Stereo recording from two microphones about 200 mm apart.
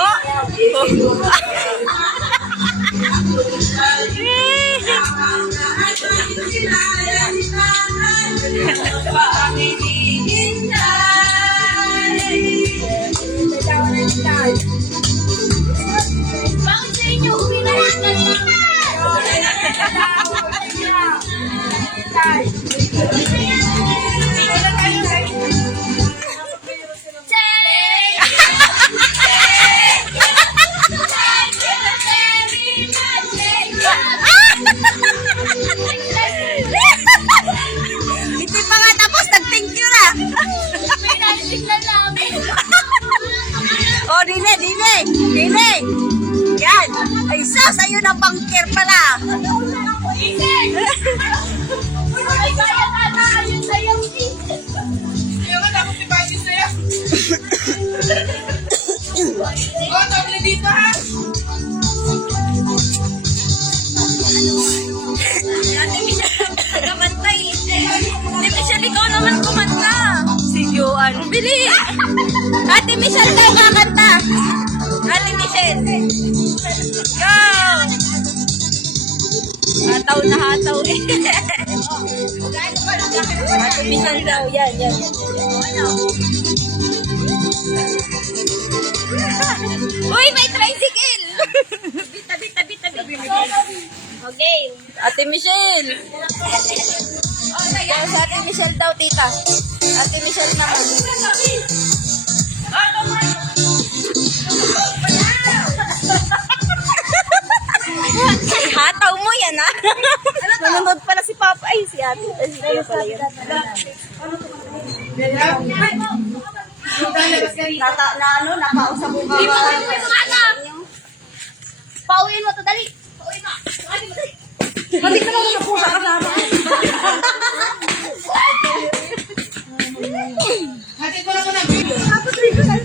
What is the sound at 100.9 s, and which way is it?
Music, 40° right (ahead or behind).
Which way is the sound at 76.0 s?
35° right (ahead or behind).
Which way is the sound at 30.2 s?
Centre (ahead or behind).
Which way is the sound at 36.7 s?
Centre (ahead or behind).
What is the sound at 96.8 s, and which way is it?
Music, 40° right (ahead or behind).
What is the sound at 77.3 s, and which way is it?
Music, 5° right (ahead or behind).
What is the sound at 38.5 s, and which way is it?
Music, 10° left (ahead or behind).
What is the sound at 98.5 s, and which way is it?
Speech, 15° right (ahead or behind).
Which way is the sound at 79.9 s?
15° right (ahead or behind).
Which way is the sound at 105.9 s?
15° left (ahead or behind).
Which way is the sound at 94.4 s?
10° right (ahead or behind).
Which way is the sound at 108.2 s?
Centre (ahead or behind).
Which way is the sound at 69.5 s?
10° right (ahead or behind).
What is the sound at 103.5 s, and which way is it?
Music, 35° right (ahead or behind).